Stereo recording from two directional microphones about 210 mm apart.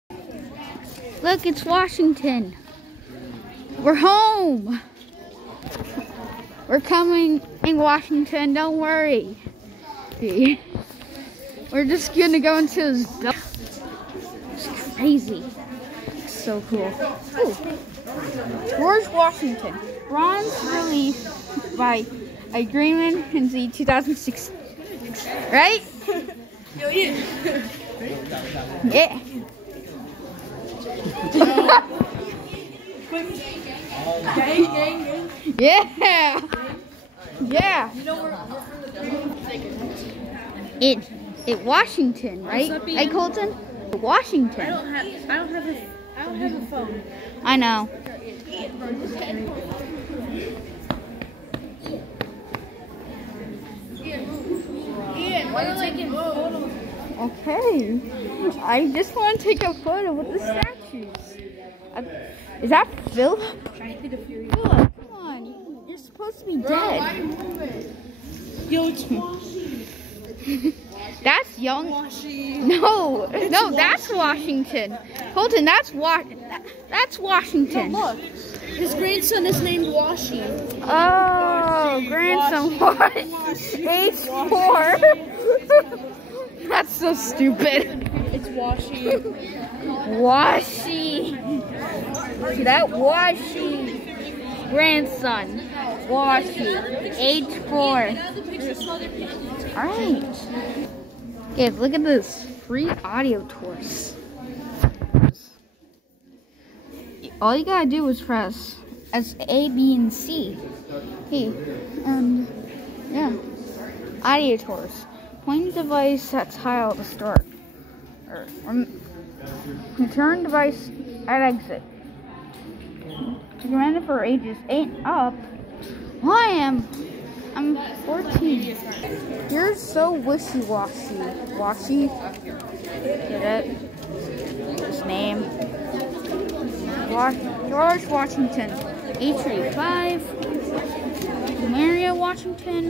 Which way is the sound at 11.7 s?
Centre (ahead or behind).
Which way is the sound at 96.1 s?
10° left (ahead or behind).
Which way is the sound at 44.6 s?
50° right (ahead or behind).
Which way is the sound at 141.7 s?
Centre (ahead or behind).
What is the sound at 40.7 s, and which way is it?
A woman's voice, 5° left (ahead or behind).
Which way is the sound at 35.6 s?
25° right (ahead or behind).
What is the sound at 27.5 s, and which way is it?
Speech, 60° right (ahead or behind).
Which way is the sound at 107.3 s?
5° left (ahead or behind).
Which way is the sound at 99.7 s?
Centre (ahead or behind).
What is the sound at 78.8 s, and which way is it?
A woman's voice, 35° right (ahead or behind).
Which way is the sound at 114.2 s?
5° left (ahead or behind).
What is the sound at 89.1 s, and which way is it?
A woman's voice, centre (ahead or behind).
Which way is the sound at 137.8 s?
5° left (ahead or behind).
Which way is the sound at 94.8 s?
5° left (ahead or behind).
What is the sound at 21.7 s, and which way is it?
A woman's voice, 15° right (ahead or behind).